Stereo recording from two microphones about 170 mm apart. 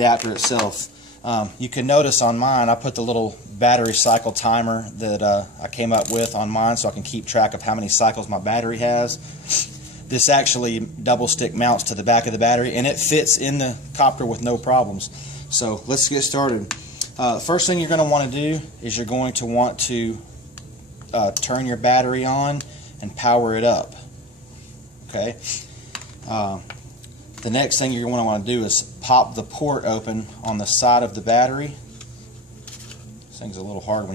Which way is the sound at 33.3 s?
30° left (ahead or behind).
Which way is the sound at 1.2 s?
35° left (ahead or behind).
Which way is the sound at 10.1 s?
35° left (ahead or behind).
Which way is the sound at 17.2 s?
25° left (ahead or behind).